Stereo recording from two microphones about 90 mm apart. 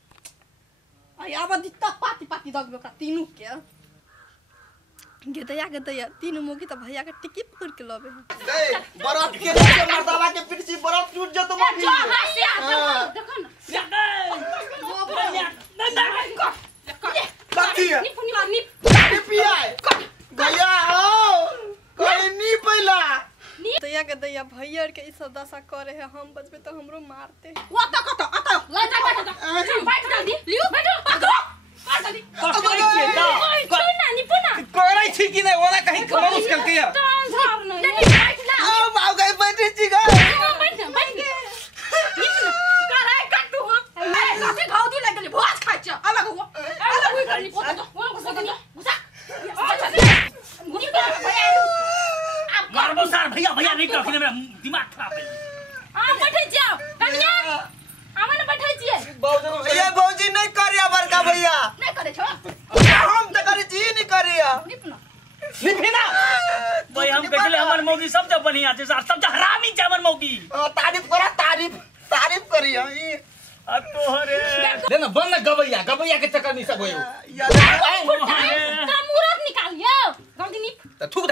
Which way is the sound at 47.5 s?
10° right (ahead or behind).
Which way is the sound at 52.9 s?
15° left (ahead or behind).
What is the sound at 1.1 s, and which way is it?
A woman's voice, 10° right (ahead or behind).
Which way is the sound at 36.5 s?
Centre (ahead or behind).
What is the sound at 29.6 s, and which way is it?
A woman's voice, 20° right (ahead or behind).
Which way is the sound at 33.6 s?
5° right (ahead or behind).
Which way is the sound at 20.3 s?
15° right (ahead or behind).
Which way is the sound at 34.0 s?
20° right (ahead or behind).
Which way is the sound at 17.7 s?
5° right (ahead or behind).